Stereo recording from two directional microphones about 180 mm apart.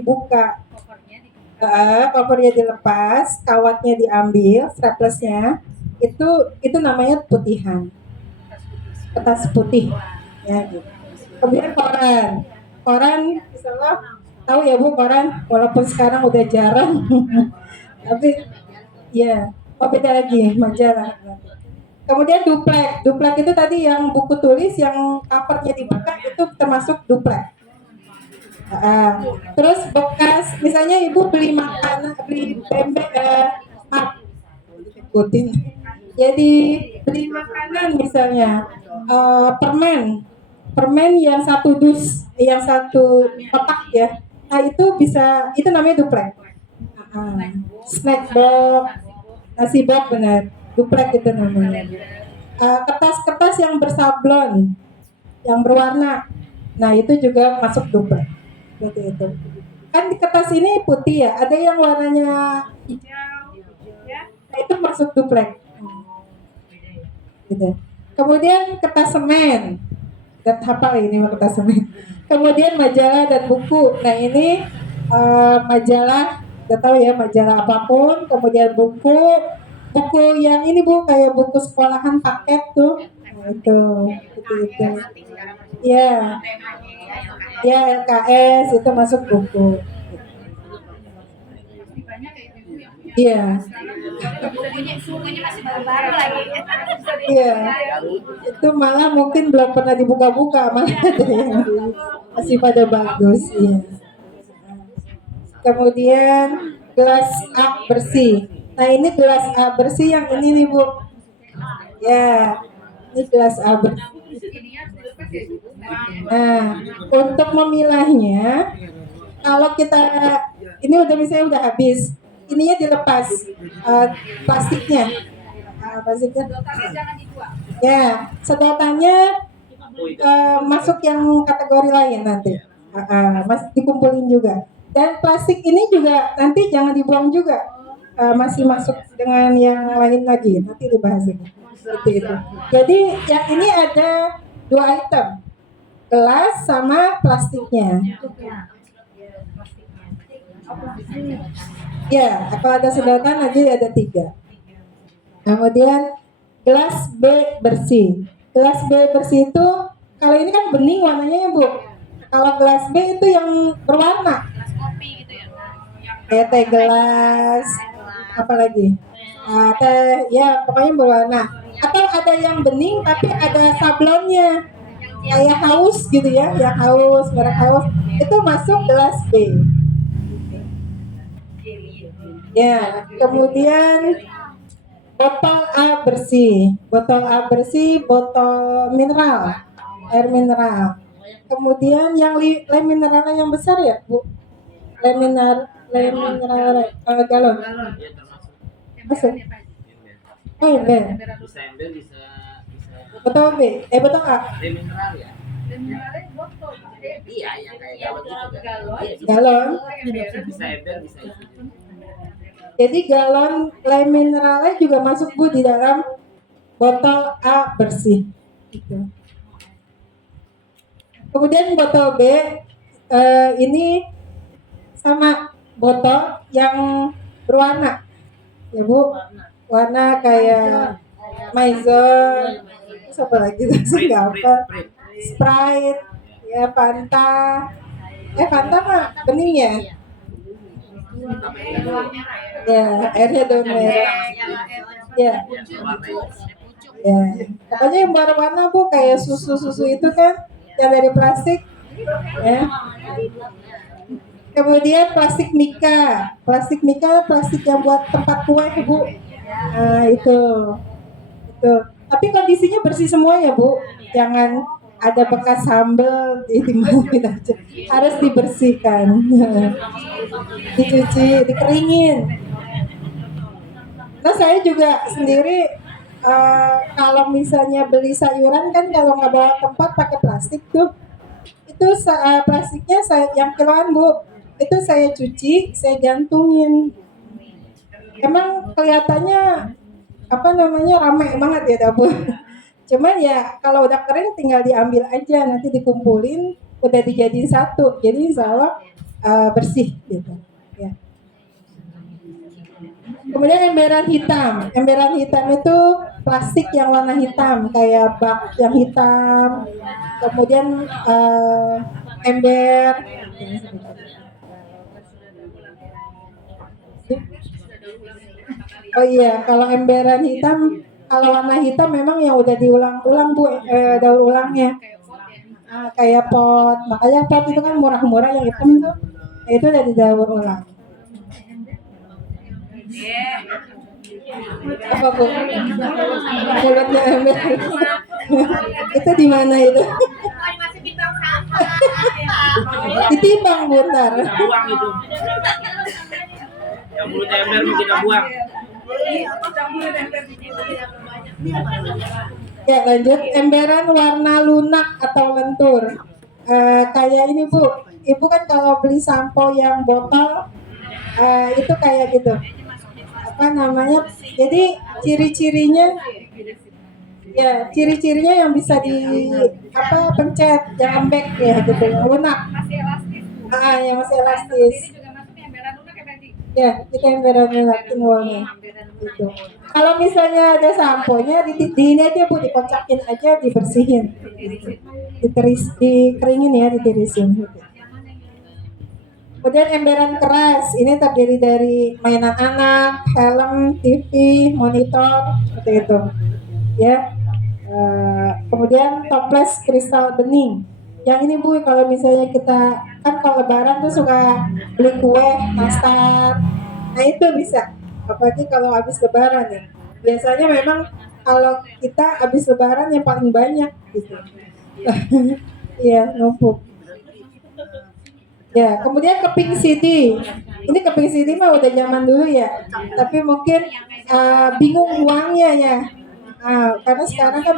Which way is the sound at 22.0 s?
55° left (ahead or behind).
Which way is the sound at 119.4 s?
55° left (ahead or behind).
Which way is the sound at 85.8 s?
55° left (ahead or behind).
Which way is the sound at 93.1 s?
55° left (ahead or behind).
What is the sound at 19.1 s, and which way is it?
A woman's voice, 55° left (ahead or behind).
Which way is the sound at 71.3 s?
55° left (ahead or behind).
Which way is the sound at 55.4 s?
55° left (ahead or behind).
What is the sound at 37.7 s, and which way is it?
Speech, 55° left (ahead or behind).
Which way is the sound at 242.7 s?
55° left (ahead or behind).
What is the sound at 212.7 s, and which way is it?
A woman's voice, 55° left (ahead or behind).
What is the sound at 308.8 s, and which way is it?
A woman's voice, 55° left (ahead or behind).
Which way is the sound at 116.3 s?
55° left (ahead or behind).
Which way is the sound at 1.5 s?
55° left (ahead or behind).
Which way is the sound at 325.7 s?
55° left (ahead or behind).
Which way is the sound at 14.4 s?
55° left (ahead or behind).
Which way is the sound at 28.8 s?
55° left (ahead or behind).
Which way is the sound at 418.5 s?
55° left (ahead or behind).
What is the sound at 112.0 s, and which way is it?
Speech, 55° left (ahead or behind).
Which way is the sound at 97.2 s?
55° left (ahead or behind).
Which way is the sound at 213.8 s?
55° left (ahead or behind).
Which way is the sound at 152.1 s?
55° left (ahead or behind).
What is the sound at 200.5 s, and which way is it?
A woman's voice, 55° left (ahead or behind).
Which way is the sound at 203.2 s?
55° left (ahead or behind).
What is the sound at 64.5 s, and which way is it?
Speech, 55° left (ahead or behind).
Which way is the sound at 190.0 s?
55° left (ahead or behind).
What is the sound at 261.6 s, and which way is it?
A woman's voice, 55° left (ahead or behind).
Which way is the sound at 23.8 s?
55° left (ahead or behind).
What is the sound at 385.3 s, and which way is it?
A woman's voice, 55° left (ahead or behind).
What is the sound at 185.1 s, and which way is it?
Speech, 55° left (ahead or behind).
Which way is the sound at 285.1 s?
55° left (ahead or behind).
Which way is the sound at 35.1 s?
55° left (ahead or behind).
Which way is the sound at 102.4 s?
55° left (ahead or behind).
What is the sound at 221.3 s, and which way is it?
A woman's voice, 55° left (ahead or behind).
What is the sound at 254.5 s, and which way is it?
A woman's voice, 55° left (ahead or behind).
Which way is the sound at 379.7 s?
55° left (ahead or behind).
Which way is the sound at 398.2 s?
55° left (ahead or behind).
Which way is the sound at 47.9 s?
55° left (ahead or behind).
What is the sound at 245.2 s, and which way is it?
A woman's voice, 55° left (ahead or behind).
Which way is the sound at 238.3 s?
55° left (ahead or behind).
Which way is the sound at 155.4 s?
55° left (ahead or behind).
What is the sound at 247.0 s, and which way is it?
A woman's voice, 55° left (ahead or behind).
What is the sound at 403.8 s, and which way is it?
A woman's voice, 55° left (ahead or behind).